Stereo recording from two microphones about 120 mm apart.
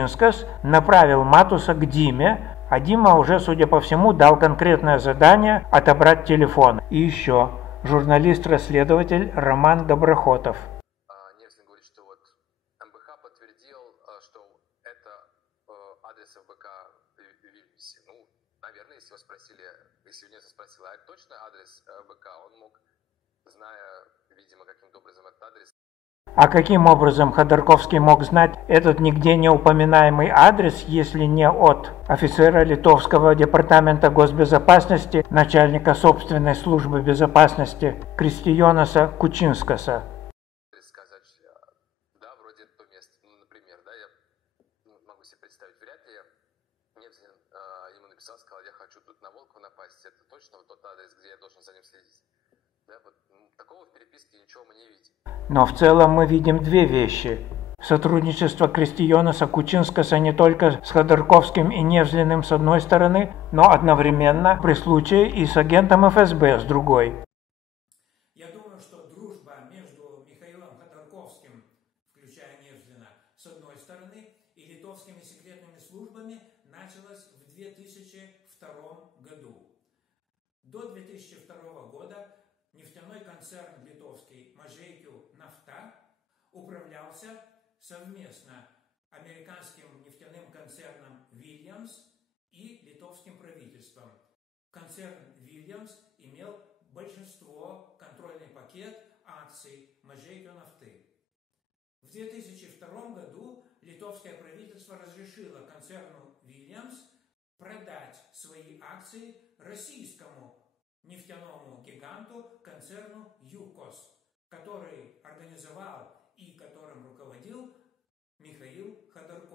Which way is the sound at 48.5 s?
Centre (ahead or behind).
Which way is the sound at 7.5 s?
10° right (ahead or behind).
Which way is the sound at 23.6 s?
Centre (ahead or behind).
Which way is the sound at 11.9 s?
Centre (ahead or behind).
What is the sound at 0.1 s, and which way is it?
Speech, 25° right (ahead or behind).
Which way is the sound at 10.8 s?
Centre (ahead or behind).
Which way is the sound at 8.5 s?
10° right (ahead or behind).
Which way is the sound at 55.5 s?
25° right (ahead or behind).